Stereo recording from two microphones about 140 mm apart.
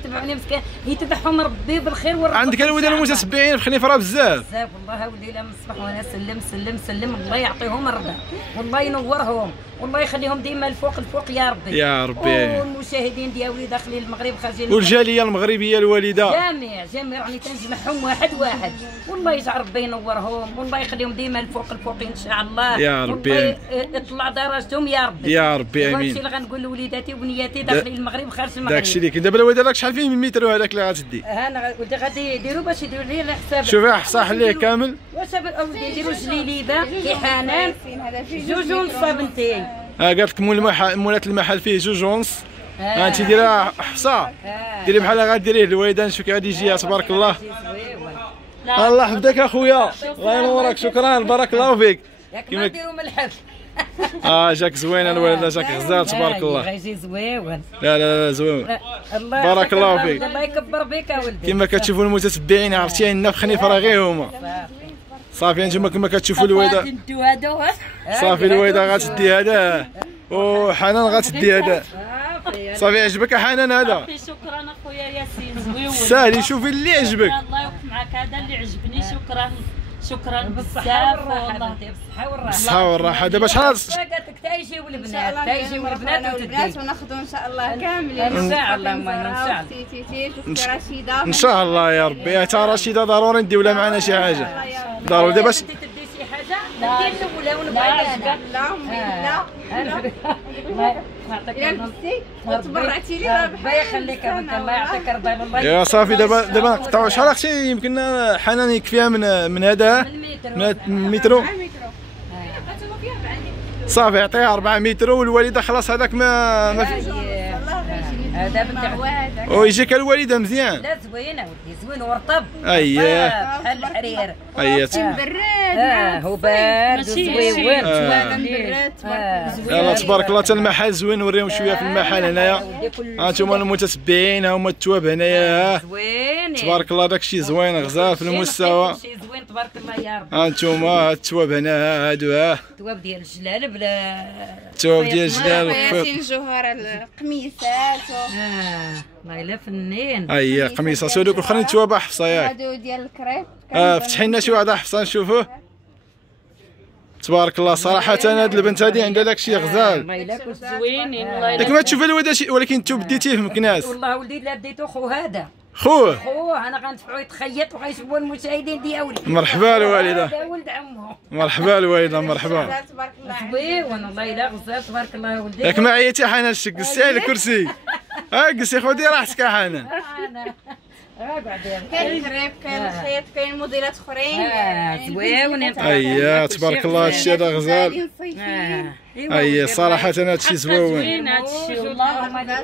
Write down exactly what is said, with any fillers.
تبعني مسكين يتدحهم ربي بالخير والرحمه. عندك الوداد المتتبعين في خليفه راه بزاف بزاف والله ولدي لا من الصباح وانا سلم سلم سلم. الله يعطيهم الرضا والله ينورهم والله يخليهم ديما الفوق الفوق يا ربي يا ربي. والمشاهدين ديالي داخلين المغرب خارجين والجاليه المغربيه الوالده جميع جميع راني تنجمعهم واحد واحد. والله يجعل ربي ينورهم والله يخليهم ديما الفوق الفوق ان شاء الله يا ربي. والله يطلع درجتهم يا ربي يا ربي امين. هادشي اللي غنقول لوليداتي وبنياتي داخلين المغرب خارج المغرب. داكشي اللي كاين دابا الوالده راك شحال فيه من متر هذاك اللي غتدي؟ انا ولدي غادي يديروا باش يديروا لي الحساب. شوفي احصح ليه كامل واش ولدي يديروا جليليبه كيحانان جوج ونص بنتين. ها قالت لك مول المحل مولات المحل فيه جوج ونص. ها انت ديريها حفصه ديري بحال غاديريه الوالده نشوف كي غادي يجي تبارك الله. الله يحفظك اخويا الله ينورك شكرا بارك الله فيك. كيما ديروا ملحف اه جاك زوينه الوالده جاك غزال تبارك الله. غيجي زويون لا لا لا زوين بارك الله فيك. الله يكبر بك اولدي. كما كتشوفوا المتتبعين عرفتي عندنا في خنيفه راه غير هما صافي. انتما كما كتشوفوا الوالده صافي الوالده غتدي هذا وحنان غتدي هذا صافي. عجبك حنان هذا؟ شكرا اخويا ياسين زويون ساهل شوفي اللي عجبك. الله يوقف معك هذا اللي عجبني شكرا شكرا بزاف والله بالصحه والراحه بالصحه والراحه. دابا شحال قالت لك تايجيو البنات تايجيو البنات والبنات وناخذوا ان شاء الله كاملين ان شاء الله ان شاء الله رشيده ان شاء الله يا ربي. حتى رشيده ضروري نديو لها معنا شي حاجه ضروري. دابا انت تدي شي حاجه ندير الاولى ونبقى لا لا لا الله تبرعتي لي ربي يخليك انت الله يعطيك الرضا والله. يا صافي دابا دابا نقطعوا شحال اختي يمكن حنان يكفيها من من هذا من مترو صافي عطيها أربعة متر والوالده خلاص هذاك ما ما في هذا بنت ويجيك الوالده مزيان. لا زوينه ولدي زوين ورطب اييه بحال الحرير اييه مبرد اه هو بارد وزوين مبرد يلاه تبارك الله. حتى المحل زوين نوريهم شويه في المحل هنايا. ها انتم المتتبعين ها هما التواب هنايا زوين تبارك الله. داكشي زوين غزال في المستوى زوين تبارك الله يا ربي. ها انتم التواب هنا هادو ها التواب ديال الجلال بلا التواب ديال الجلال ياسين جوهر القميصات اه الله الا فنين اييه قميصات هذوك الاخرين توابع حفصه ياك هادو ديال الكريب. اه فتحي لنا شي واحده حفصه نشوفوه تبارك الله. صراحه هاد البنت هادي عندها داكشي غزال الله الا كنت زوينين الله الا كما تشوف الواد ولكن انتو بديتيه في مكناس والله ولدي لا بديتو خو هذا خوه خوه انا غندفعو يتخيط وغيشوفوا المشاهدين ديالي. مرحبا الوالده هذا ولد عمو مرحبا الوالده مرحبا تبارك الله زوين والله الا غزال تبارك الله ولدي. ياك ما عييتي حنان جلسي على الكرسي ها جلسي خدي راحتك يا حنان. كاين الريب كاين الخيط كاين موديلات اخرين زويونين اييه تبارك الله. هادشي هذا غزال اييه صراحه هادشي زوين هادشي والله.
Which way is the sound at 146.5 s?
85° left.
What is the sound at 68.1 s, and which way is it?
A man's voice, 5° left (ahead or behind).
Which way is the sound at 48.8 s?
35° left (ahead or behind).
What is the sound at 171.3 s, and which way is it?
A man's voice, centre (ahead or behind).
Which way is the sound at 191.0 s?
90° left.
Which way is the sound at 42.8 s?
10° left (ahead or behind).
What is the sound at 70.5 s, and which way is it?
Speech, 30° left (ahead or behind).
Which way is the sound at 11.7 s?
5° left (ahead or behind).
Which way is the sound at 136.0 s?
15° right (ahead or behind).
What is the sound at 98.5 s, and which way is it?
A woman's voice, 15° left (ahead or behind).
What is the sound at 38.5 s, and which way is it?
A man's voice, 5° left (ahead or behind).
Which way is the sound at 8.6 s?
25° left (ahead or behind).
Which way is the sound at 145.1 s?
Centre (ahead or behind).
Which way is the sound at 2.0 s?
5° left (ahead or behind).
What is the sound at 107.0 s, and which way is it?
Speech, 20° left (ahead or behind).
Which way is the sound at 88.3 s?
Centre (ahead or behind).